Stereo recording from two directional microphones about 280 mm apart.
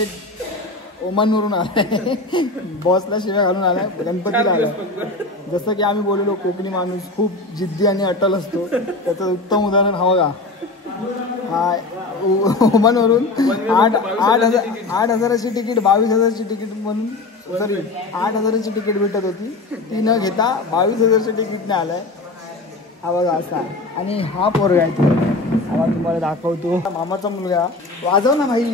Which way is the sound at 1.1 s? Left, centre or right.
Centre.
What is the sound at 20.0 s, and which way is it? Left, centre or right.
A man's voice, centre.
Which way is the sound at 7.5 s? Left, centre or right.
Centre.